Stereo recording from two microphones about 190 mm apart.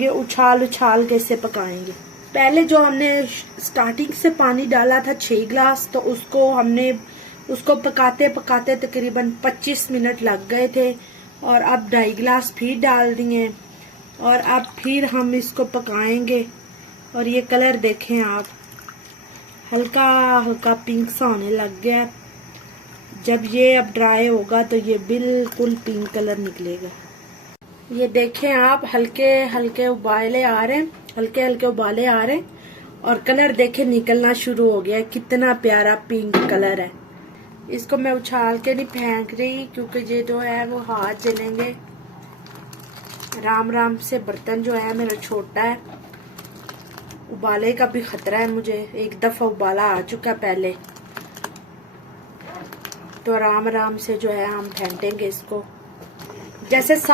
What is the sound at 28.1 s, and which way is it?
A woman's voice, 50° right (ahead or behind).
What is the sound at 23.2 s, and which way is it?
Speech, 40° right (ahead or behind).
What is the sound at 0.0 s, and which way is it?
Speech, 40° right (ahead or behind).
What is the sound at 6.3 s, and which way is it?
Speech, 45° right (ahead or behind).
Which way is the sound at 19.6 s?
40° right (ahead or behind).